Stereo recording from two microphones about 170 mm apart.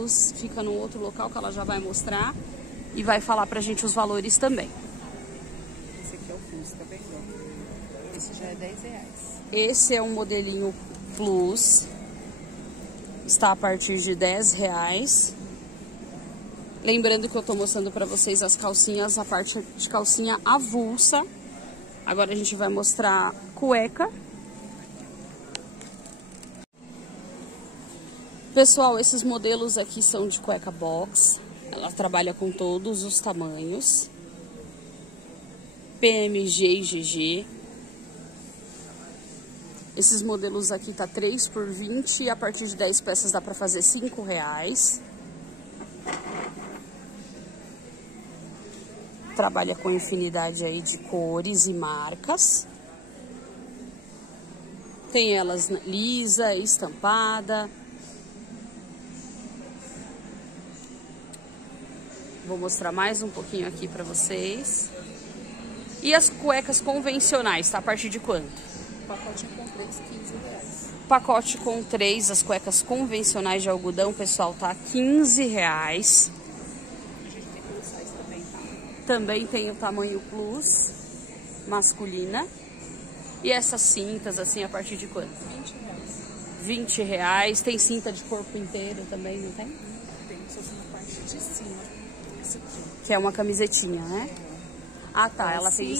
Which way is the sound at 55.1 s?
30° left (ahead or behind).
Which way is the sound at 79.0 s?
10° left (ahead or behind).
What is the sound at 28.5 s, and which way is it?
Speech, 25° left (ahead or behind).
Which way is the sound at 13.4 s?
25° left (ahead or behind).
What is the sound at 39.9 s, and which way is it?
A woman's voice, 20° left (ahead or behind).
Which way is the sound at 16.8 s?
25° left (ahead or behind).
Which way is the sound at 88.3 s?
30° left (ahead or behind).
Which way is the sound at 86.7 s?
10° right (ahead or behind).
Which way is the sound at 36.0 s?
35° left (ahead or behind).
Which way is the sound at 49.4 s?
20° left (ahead or behind).